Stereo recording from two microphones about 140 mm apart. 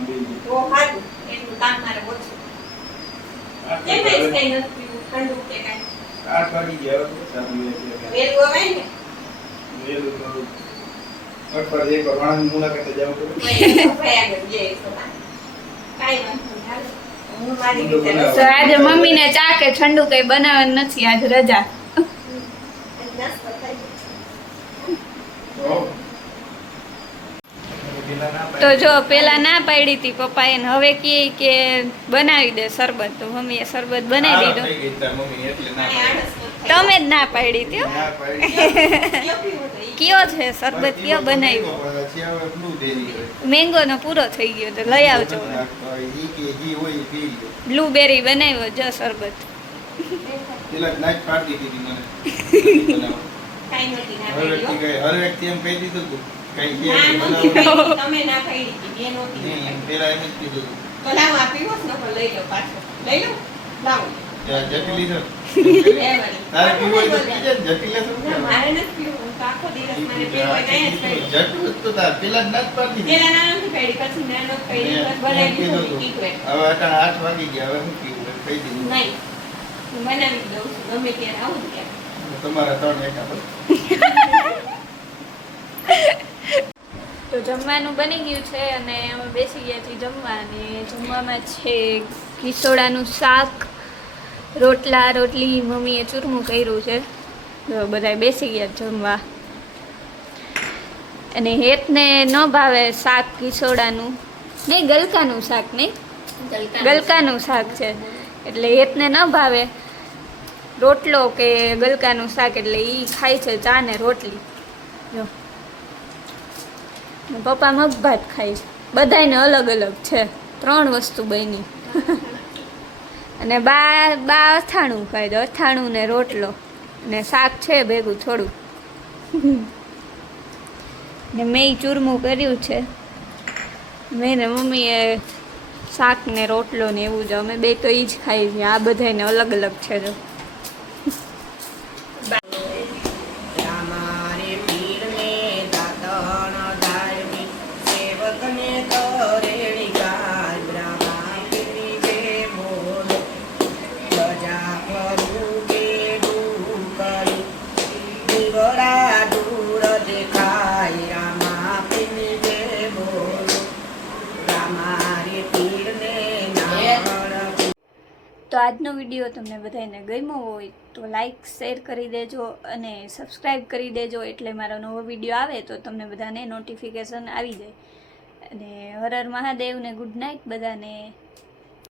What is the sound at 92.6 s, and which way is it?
A woman's voice, 10° right (ahead or behind).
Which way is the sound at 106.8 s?
10° right (ahead or behind).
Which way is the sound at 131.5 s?
10° right (ahead or behind).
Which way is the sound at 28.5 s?
Centre (ahead or behind).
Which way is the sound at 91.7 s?
45° left (ahead or behind).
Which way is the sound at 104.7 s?
30° right (ahead or behind).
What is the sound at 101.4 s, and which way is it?
A woman's voice, 10° right (ahead or behind).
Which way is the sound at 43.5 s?
Centre (ahead or behind).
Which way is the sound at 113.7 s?
20° right (ahead or behind).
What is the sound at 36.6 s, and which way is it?
A woman's voice, centre (ahead or behind).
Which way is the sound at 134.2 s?
10° right (ahead or behind).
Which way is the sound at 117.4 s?
20° right (ahead or behind).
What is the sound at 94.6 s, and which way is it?
A woman's voice, 10° right (ahead or behind).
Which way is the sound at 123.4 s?
20° right (ahead or behind).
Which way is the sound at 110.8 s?
15° right (ahead or behind).